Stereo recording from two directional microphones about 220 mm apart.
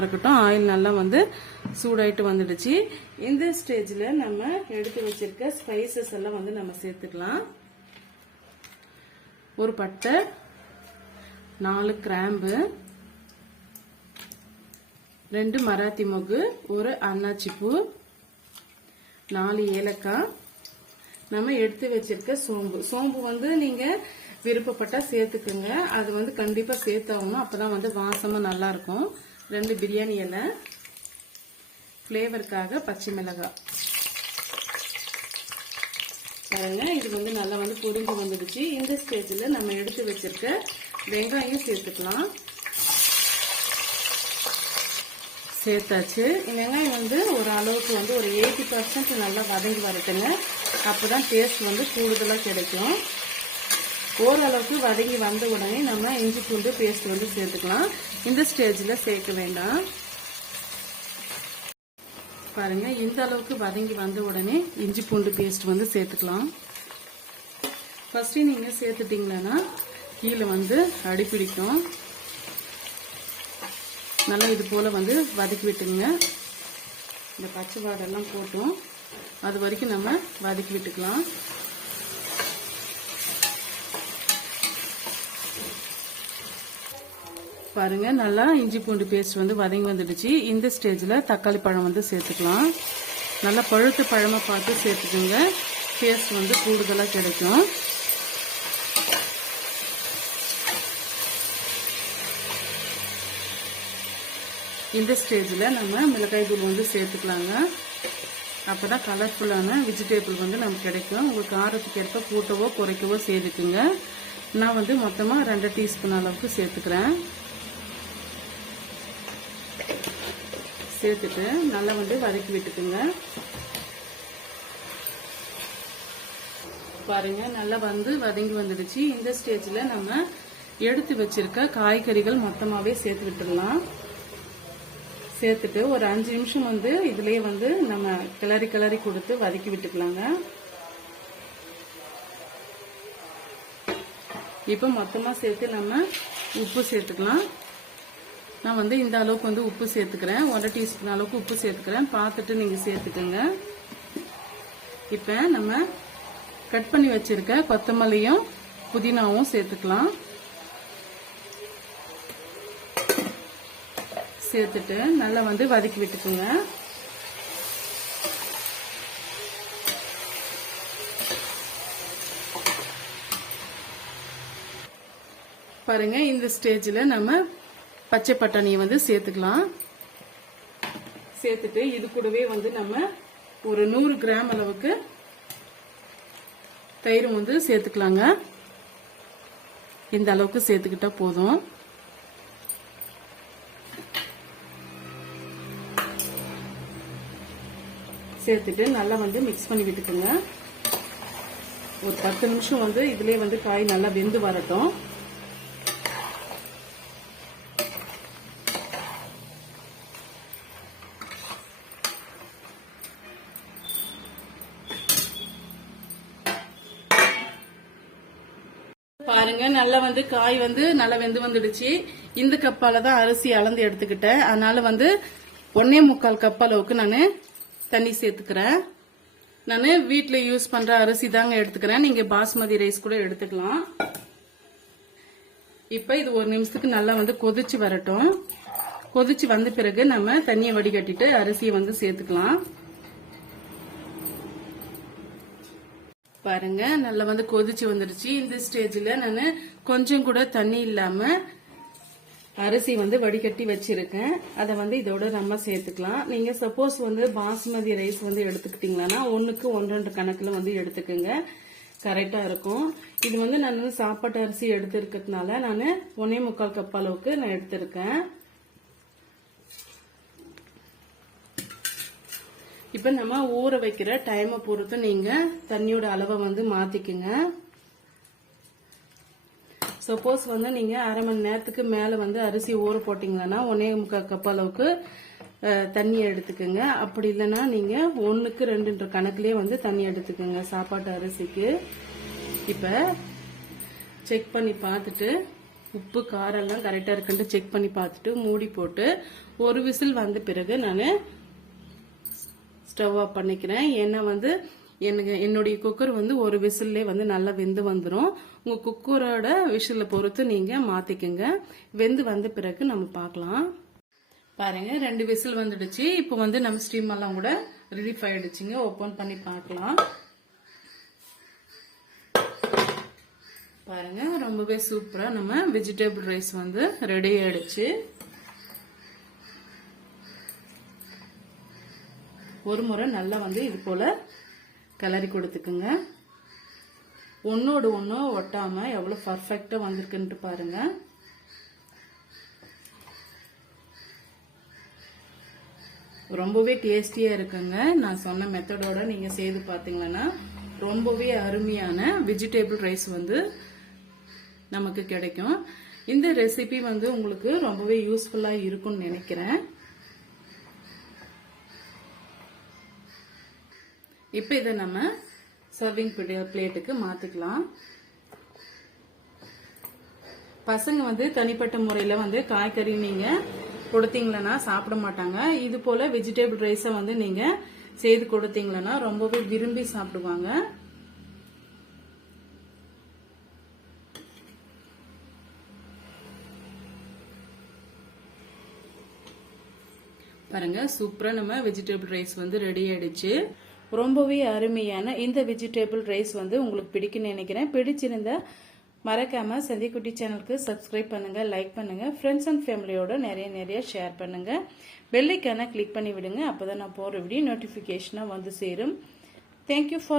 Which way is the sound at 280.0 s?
25° right (ahead or behind).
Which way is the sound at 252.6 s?
35° right (ahead or behind).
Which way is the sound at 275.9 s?
35° right (ahead or behind).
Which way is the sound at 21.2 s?
45° right (ahead or behind).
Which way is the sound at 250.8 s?
50° right (ahead or behind).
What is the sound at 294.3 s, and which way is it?
Speech, 40° right (ahead or behind).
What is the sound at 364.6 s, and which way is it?
Speech, 45° right (ahead or behind).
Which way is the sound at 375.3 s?
20° right (ahead or behind).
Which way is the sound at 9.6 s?
50° right (ahead or behind).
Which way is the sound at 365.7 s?
30° right (ahead or behind).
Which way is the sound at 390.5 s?
50° right (ahead or behind).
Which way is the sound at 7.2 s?
50° right (ahead or behind).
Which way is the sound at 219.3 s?
30° right (ahead or behind).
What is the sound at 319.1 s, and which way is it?
Speech, 35° right (ahead or behind).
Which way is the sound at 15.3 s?
50° right (ahead or behind).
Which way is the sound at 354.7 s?
50° right (ahead or behind).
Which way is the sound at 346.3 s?
35° right (ahead or behind).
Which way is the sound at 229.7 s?
50° right (ahead or behind).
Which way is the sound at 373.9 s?
10° right (ahead or behind).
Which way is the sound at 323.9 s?
45° right (ahead or behind).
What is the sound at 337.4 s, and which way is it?
Speech, 25° right (ahead or behind).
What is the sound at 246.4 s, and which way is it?
A woman's voice, 35° right (ahead or behind).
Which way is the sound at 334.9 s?
40° right (ahead or behind).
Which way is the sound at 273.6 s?
35° right (ahead or behind).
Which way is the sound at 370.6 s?
20° right (ahead or behind).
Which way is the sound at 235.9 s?
45° right (ahead or behind).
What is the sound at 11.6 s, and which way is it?
A woman's voice, 50° right (ahead or behind).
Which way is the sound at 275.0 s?
45° right (ahead or behind).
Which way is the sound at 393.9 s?
Centre (ahead or behind).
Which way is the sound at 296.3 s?
45° right (ahead or behind).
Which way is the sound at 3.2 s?
45° right (ahead or behind).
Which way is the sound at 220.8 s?
50° right (ahead or behind).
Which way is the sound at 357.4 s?
30° right (ahead or behind).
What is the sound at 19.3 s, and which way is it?
A woman's voice, 50° right (ahead or behind).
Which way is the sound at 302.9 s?
35° right (ahead or behind).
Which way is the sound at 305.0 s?
50° right (ahead or behind).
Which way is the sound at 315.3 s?
50° right (ahead or behind).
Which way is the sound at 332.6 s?
30° right (ahead or behind).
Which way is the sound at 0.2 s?
50° right (ahead or behind).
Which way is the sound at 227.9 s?
40° right (ahead or behind).